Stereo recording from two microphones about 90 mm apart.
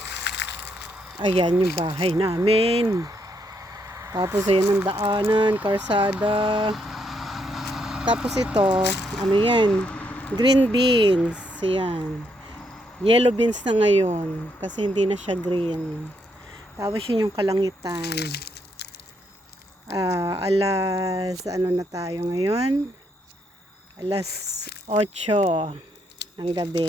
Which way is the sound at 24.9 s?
65° right (ahead or behind).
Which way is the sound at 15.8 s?
5° left (ahead or behind).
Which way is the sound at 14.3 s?
20° left (ahead or behind).